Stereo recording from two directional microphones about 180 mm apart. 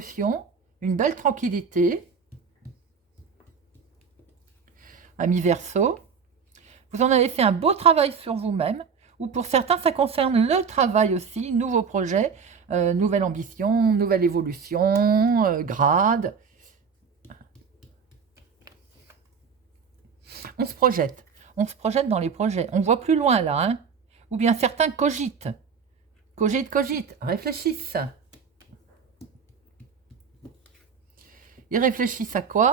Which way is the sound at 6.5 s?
40° right (ahead or behind).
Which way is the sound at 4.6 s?
50° right (ahead or behind).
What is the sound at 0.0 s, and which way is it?
Speech, 50° right (ahead or behind).